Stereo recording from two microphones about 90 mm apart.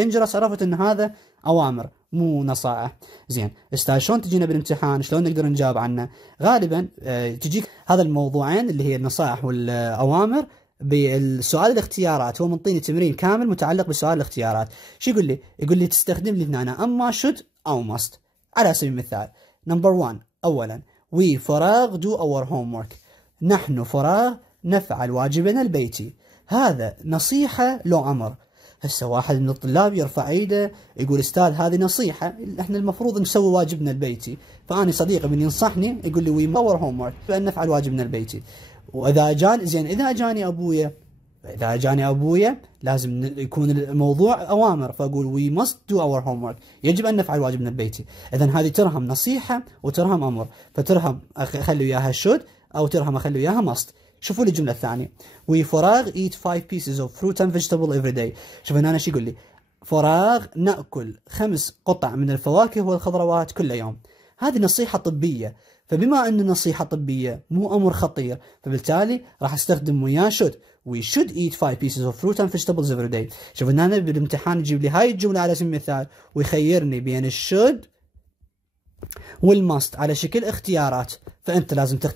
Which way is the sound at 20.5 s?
50° right (ahead or behind).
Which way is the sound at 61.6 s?
45° right (ahead or behind).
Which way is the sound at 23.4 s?
55° right (ahead or behind).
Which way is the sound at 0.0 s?
45° right (ahead or behind).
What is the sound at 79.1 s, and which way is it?
Speech, 40° right (ahead or behind).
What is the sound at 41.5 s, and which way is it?
Speech, 50° right (ahead or behind).